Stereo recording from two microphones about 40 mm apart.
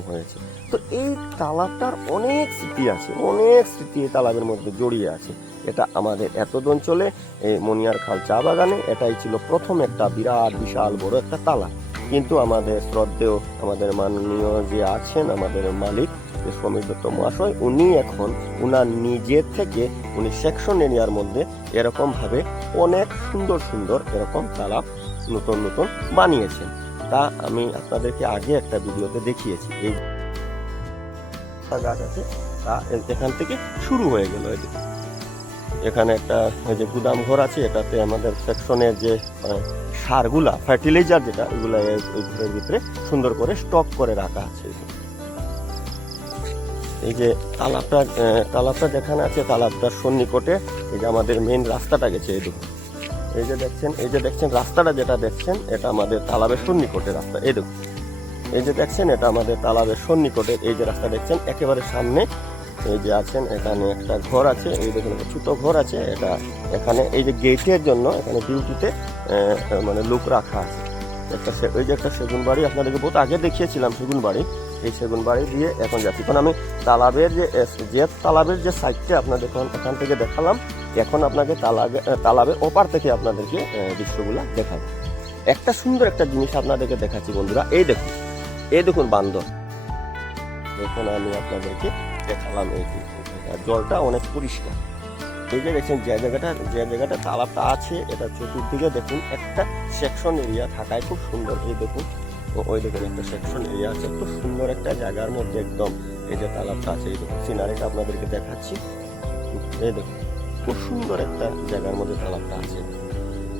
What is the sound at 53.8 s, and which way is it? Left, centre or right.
Speech, left.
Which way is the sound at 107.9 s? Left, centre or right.
Left.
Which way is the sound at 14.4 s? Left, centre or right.
Left.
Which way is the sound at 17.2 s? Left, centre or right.
Left.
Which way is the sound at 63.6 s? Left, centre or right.
Left.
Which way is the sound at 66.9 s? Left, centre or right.
Left.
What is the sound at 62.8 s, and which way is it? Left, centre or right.
Speech, left.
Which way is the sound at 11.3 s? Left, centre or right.
Left.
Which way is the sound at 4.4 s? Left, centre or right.
Left.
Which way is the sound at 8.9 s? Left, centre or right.
Left.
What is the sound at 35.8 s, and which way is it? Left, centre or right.
Speech, centre.